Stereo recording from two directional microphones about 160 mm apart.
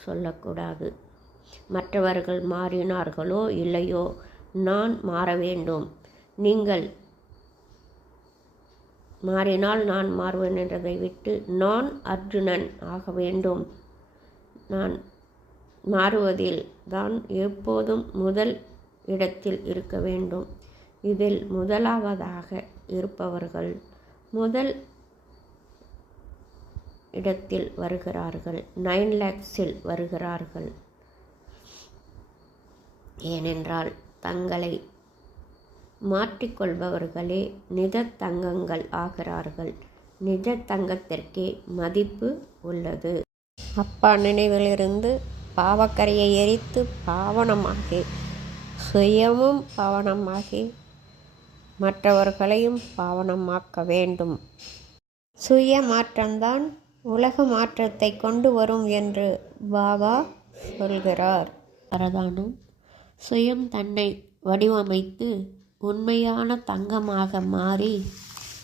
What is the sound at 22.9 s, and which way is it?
Speech, 15° right (ahead or behind).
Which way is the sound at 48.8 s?
40° right (ahead or behind).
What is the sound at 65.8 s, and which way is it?
Speech, 40° right (ahead or behind).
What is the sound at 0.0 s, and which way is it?
Speech, 5° right (ahead or behind).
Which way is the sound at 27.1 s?
15° right (ahead or behind).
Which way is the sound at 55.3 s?
50° right (ahead or behind).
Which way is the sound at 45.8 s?
45° right (ahead or behind).